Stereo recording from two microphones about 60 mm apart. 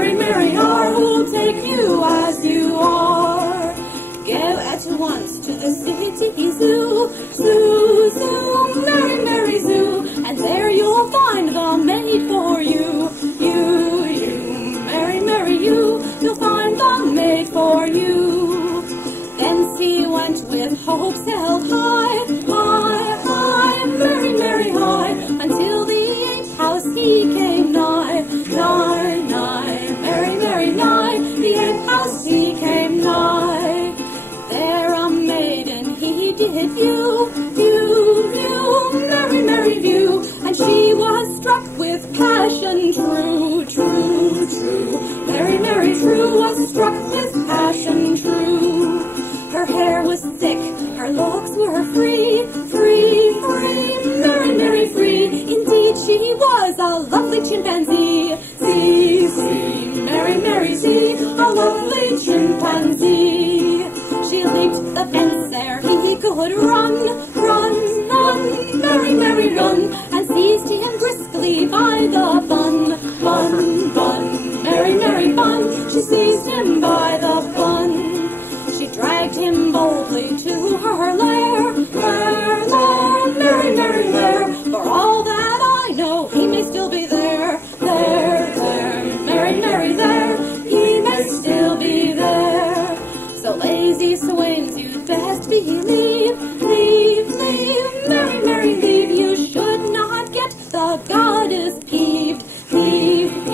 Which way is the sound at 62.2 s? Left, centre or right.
Left.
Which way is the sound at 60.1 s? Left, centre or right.
Left.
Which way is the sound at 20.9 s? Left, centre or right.
Left.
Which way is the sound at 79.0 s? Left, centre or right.
Left.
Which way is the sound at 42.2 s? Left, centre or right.
Left.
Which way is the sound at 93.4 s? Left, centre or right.
Left.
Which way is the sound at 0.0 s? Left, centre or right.
Left.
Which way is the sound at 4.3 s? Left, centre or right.
Left.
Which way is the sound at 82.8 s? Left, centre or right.
Left.